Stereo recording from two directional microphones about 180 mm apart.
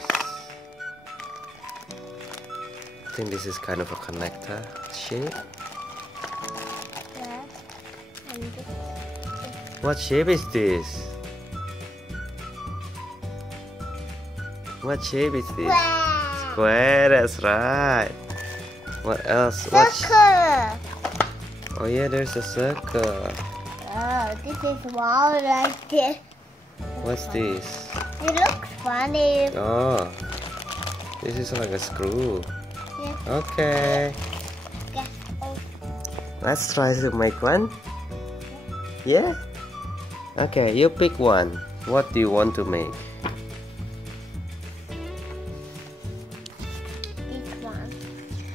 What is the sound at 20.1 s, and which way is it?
A child's voice, 15° left (ahead or behind).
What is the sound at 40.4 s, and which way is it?
Speech, 30° left (ahead or behind).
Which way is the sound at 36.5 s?
15° left (ahead or behind).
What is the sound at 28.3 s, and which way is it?
A child's voice, 20° left (ahead or behind).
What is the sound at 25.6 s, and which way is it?
A child's voice, 10° left (ahead or behind).